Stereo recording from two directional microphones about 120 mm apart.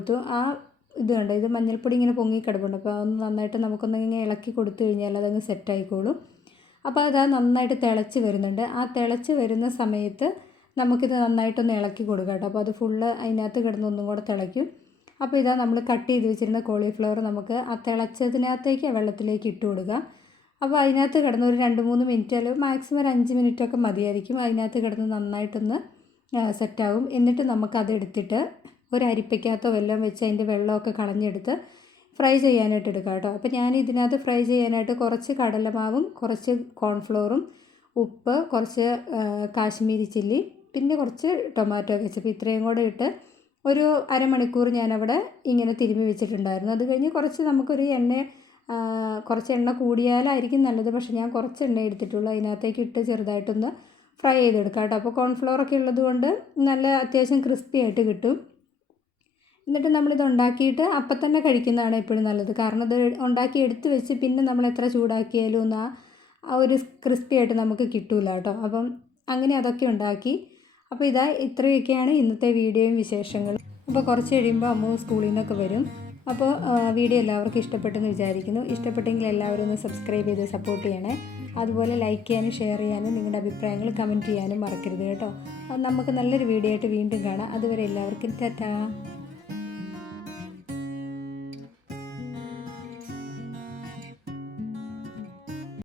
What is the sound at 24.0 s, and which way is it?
A woman's voice, 45° left (ahead or behind).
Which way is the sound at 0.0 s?
45° left (ahead or behind).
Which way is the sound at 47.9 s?
35° left (ahead or behind).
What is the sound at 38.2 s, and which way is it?
Speech, 35° left (ahead or behind).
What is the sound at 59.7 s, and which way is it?
A woman's voice, 35° left (ahead or behind).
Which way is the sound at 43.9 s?
35° left (ahead or behind).